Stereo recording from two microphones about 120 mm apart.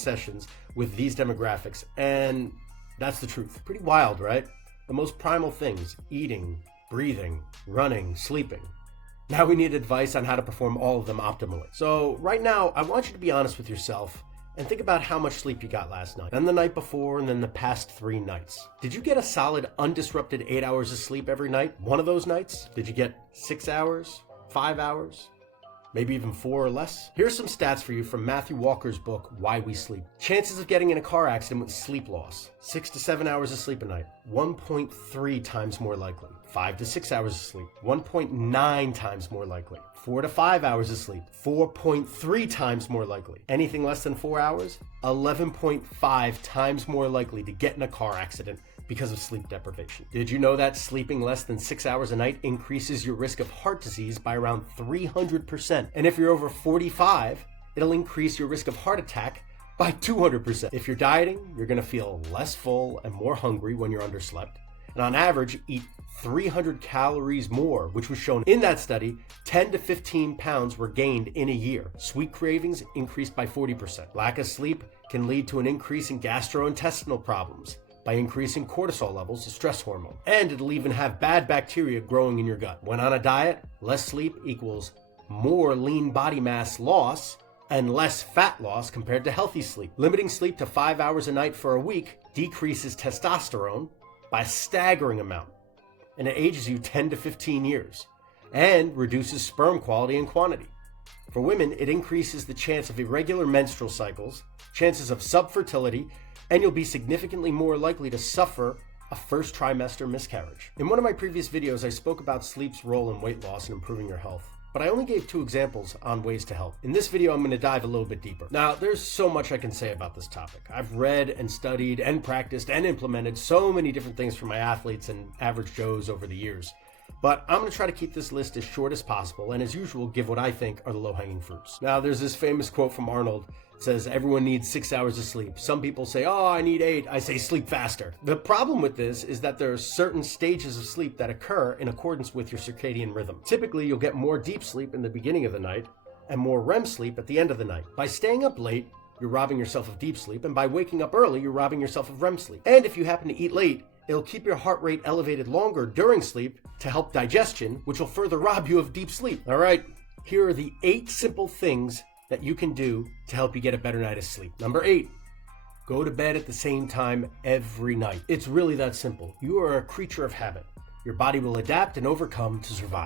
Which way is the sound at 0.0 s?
20° right (ahead or behind).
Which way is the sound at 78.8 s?
75° right (ahead or behind).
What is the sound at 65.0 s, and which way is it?
Speech, 20° right (ahead or behind).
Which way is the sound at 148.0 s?
20° right (ahead or behind).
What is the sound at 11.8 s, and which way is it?
A man's voice, 25° right (ahead or behind).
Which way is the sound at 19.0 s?
25° right (ahead or behind).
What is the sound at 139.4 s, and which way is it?
A man's voice, 20° right (ahead or behind).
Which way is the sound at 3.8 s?
20° right (ahead or behind).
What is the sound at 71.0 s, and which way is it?
Speech, 25° right (ahead or behind).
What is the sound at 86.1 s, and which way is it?
Speech, 25° right (ahead or behind).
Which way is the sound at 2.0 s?
25° right (ahead or behind).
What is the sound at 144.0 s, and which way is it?
A man's voice, 30° right (ahead or behind).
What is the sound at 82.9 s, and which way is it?
Speech, 25° right (ahead or behind).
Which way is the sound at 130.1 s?
25° right (ahead or behind).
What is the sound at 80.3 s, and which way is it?
Speech, 25° right (ahead or behind).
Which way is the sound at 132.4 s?
30° right (ahead or behind).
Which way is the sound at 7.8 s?
30° right (ahead or behind).